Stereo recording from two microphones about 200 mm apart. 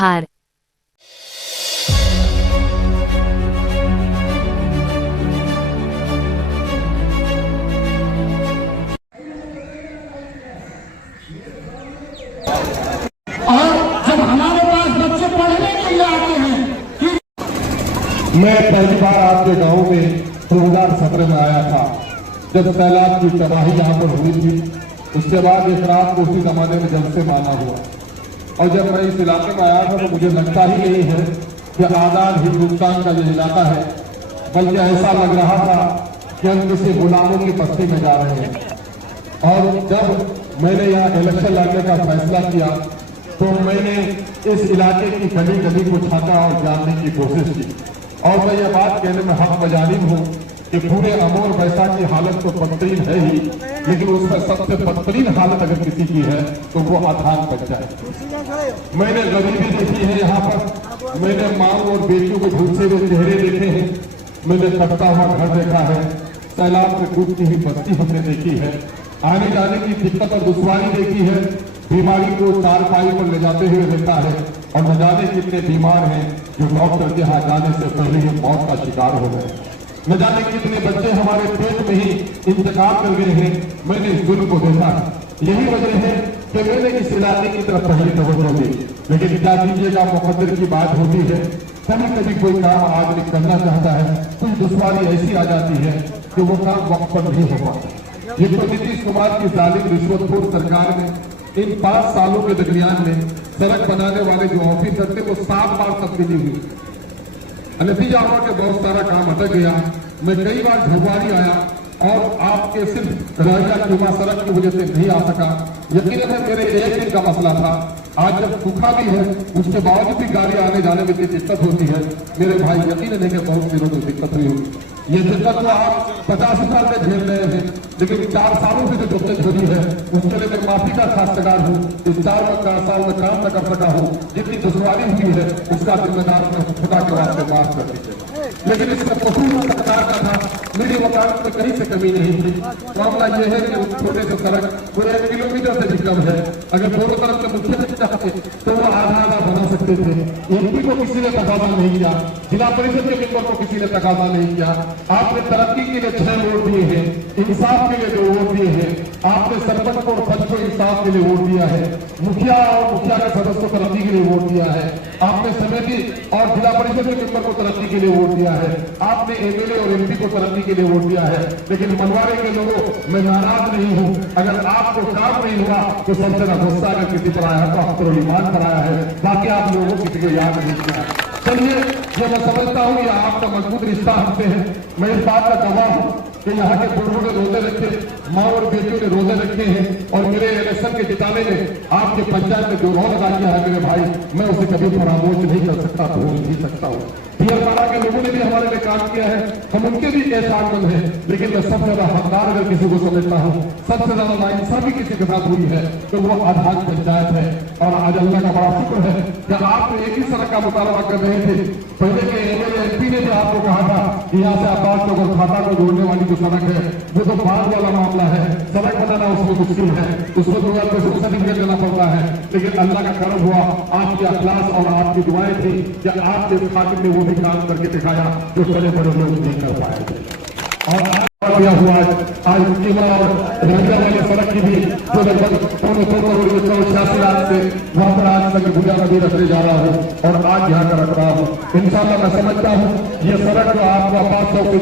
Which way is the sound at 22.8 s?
35° right (ahead or behind).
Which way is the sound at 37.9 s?
50° right (ahead or behind).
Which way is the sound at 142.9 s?
60° right (ahead or behind).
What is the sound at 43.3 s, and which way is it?
Speech, 45° right (ahead or behind).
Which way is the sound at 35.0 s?
35° right (ahead or behind).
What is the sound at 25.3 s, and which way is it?
A man's voice, 35° right (ahead or behind).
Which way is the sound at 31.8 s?
40° right (ahead or behind).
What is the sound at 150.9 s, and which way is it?
Speech, 45° right (ahead or behind).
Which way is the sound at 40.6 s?
40° right (ahead or behind).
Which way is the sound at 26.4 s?
50° right (ahead or behind).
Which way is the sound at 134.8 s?
60° right (ahead or behind).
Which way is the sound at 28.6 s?
40° right (ahead or behind).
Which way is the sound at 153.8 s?
45° right (ahead or behind).